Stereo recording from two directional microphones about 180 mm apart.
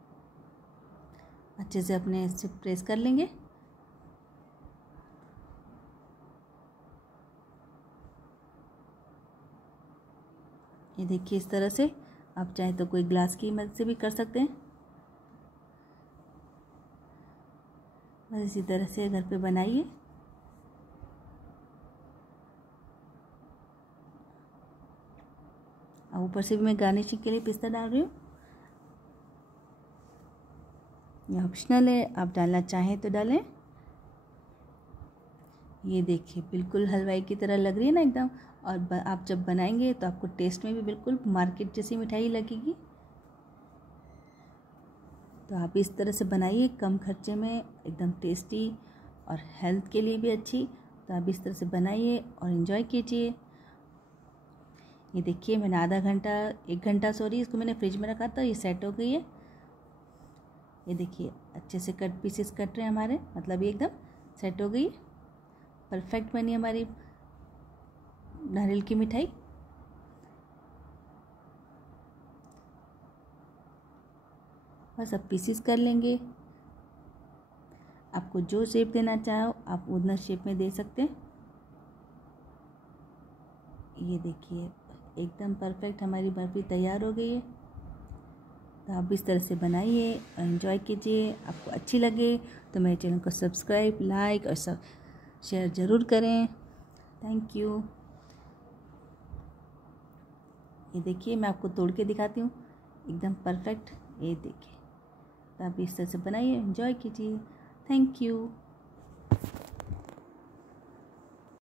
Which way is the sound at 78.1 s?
15° left (ahead or behind).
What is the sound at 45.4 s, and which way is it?
A woman's voice, 15° left (ahead or behind).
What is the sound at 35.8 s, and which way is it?
Speech, 5° left (ahead or behind).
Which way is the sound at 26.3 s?
5° left (ahead or behind).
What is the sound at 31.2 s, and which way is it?
Speech, 5° left (ahead or behind).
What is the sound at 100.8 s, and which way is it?
Speech, 5° left (ahead or behind).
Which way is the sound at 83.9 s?
15° left (ahead or behind).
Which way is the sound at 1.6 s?
Centre (ahead or behind).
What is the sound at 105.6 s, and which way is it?
Speech, 10° left (ahead or behind).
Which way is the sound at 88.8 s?
10° left (ahead or behind).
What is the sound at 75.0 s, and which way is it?
A woman's voice, 10° left (ahead or behind).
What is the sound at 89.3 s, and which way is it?
Speech, 10° left (ahead or behind).